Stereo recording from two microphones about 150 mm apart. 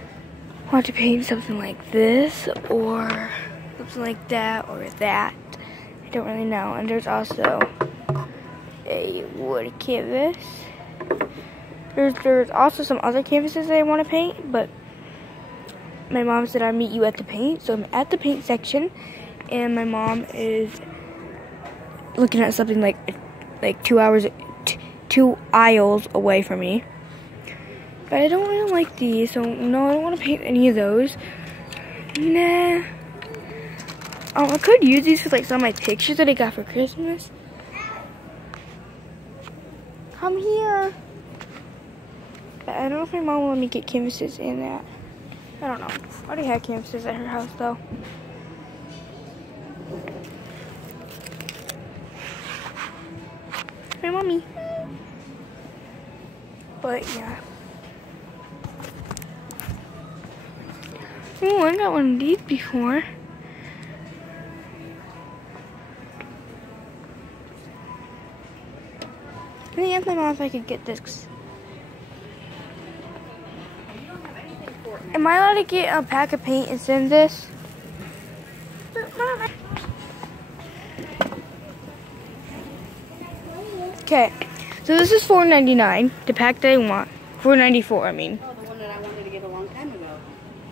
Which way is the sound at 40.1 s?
25° right (ahead or behind).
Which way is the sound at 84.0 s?
20° right (ahead or behind).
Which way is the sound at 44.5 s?
15° right (ahead or behind).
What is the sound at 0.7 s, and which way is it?
Speech, 20° right (ahead or behind).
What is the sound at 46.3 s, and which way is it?
A woman's voice, 15° left (ahead or behind).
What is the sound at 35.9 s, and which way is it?
Speech, 25° right (ahead or behind).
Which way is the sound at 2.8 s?
5° right (ahead or behind).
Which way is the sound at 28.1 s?
25° right (ahead or behind).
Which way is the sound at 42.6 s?
15° right (ahead or behind).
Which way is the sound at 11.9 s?
10° right (ahead or behind).